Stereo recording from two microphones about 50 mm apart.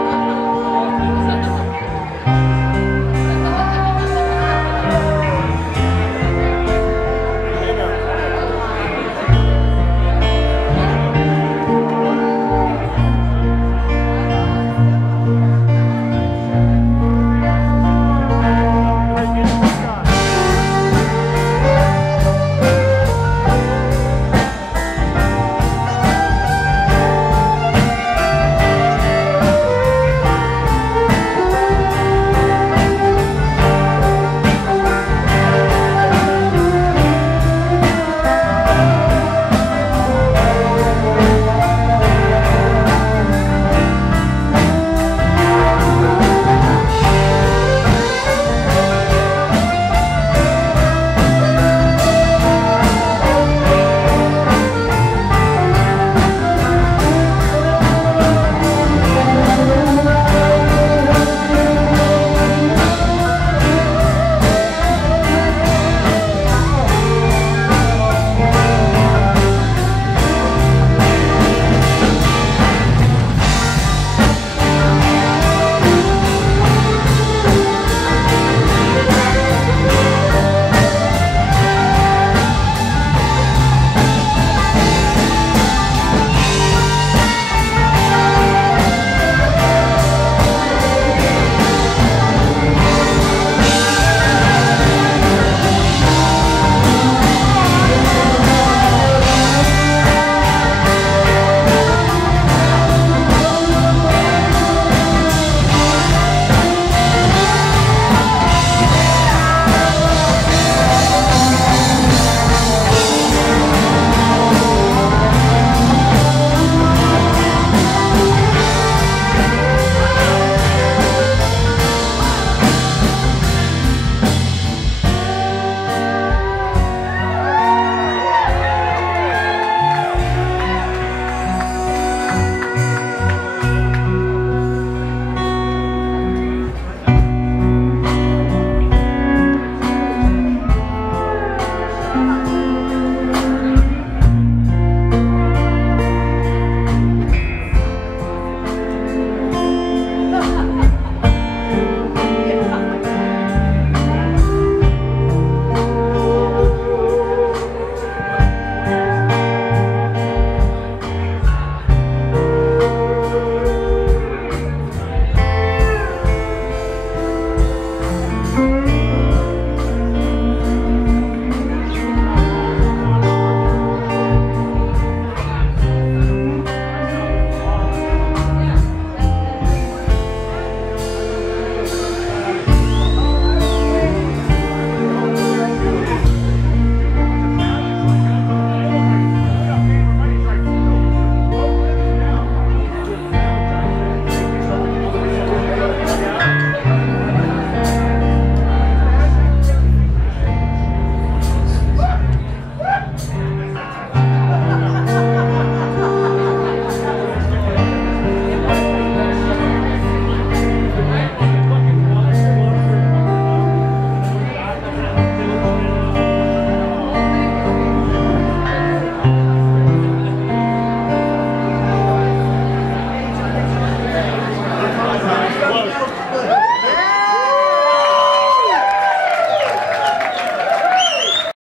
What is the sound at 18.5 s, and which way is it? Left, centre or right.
Music, centre.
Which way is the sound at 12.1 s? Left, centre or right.
Centre.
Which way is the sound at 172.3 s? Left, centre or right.
Centre.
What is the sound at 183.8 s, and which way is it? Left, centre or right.
Music, centre.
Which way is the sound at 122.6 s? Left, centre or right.
Centre.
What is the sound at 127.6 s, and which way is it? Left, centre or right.
Music, centre.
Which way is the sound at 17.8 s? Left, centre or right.
Right.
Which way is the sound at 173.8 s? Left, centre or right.
Right.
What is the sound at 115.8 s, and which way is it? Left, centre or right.
Music, centre.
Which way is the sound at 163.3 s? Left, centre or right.
Right.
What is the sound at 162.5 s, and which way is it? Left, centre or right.
Music, centre.